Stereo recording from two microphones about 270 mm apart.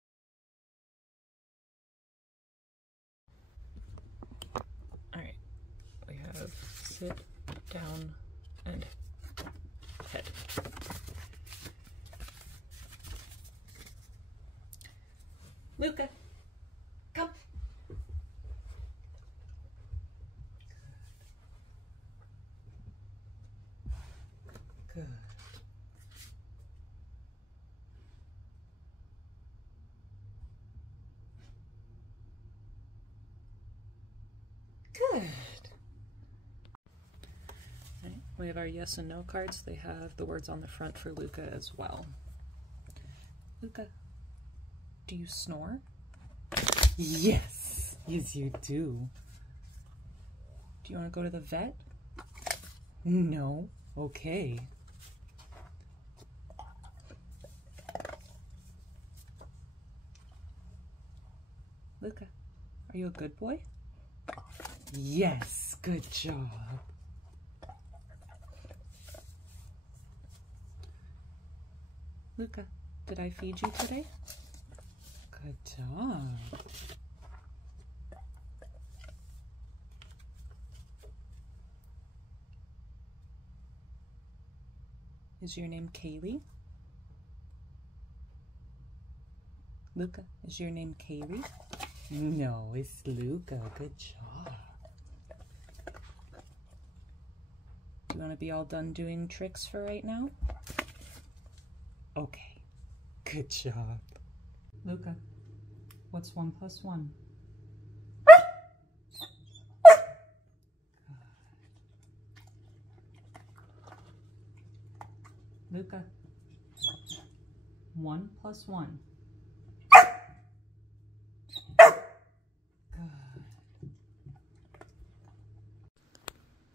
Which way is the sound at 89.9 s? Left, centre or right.
Right.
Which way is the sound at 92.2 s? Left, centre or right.
Right.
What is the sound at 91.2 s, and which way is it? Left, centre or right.
Speech, centre.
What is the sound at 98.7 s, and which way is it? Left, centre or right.
Speech, right.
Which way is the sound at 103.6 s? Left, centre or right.
Right.